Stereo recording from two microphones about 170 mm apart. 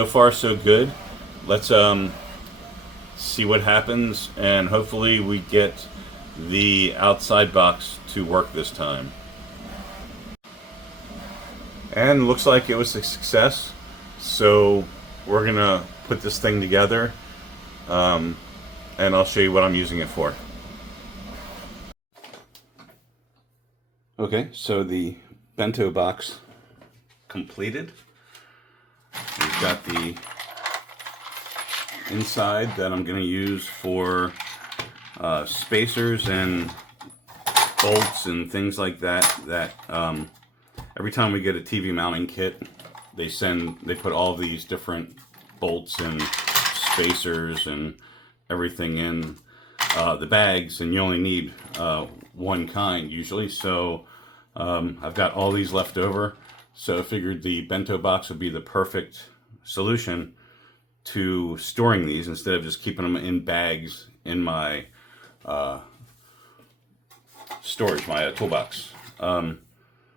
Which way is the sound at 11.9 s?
15° right (ahead or behind).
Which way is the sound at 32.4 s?
20° left (ahead or behind).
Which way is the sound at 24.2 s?
25° right (ahead or behind).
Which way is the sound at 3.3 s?
30° right (ahead or behind).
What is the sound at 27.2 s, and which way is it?
Speech, centre (ahead or behind).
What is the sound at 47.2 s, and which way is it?
Speech, 30° left (ahead or behind).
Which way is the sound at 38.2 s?
15° left (ahead or behind).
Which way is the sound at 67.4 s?
Centre (ahead or behind).